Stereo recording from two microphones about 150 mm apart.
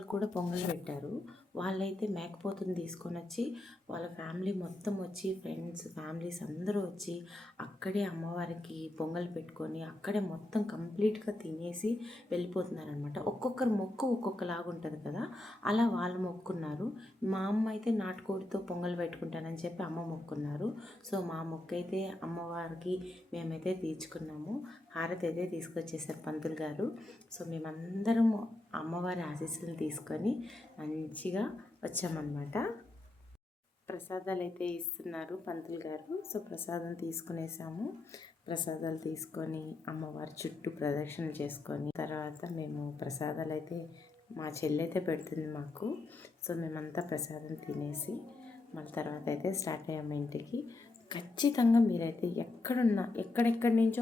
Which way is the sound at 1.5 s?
5° left (ahead or behind).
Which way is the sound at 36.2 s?
15° left (ahead or behind).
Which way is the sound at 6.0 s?
Centre (ahead or behind).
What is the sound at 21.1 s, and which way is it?
A woman's voice, centre (ahead or behind).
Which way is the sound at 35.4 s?
20° left (ahead or behind).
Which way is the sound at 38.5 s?
30° left (ahead or behind).